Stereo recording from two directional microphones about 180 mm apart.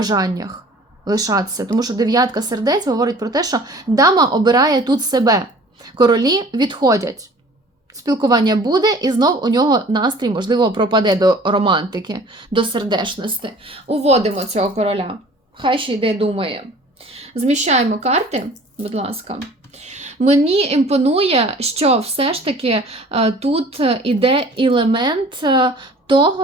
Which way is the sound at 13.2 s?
30° right (ahead or behind).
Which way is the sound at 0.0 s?
20° right (ahead or behind).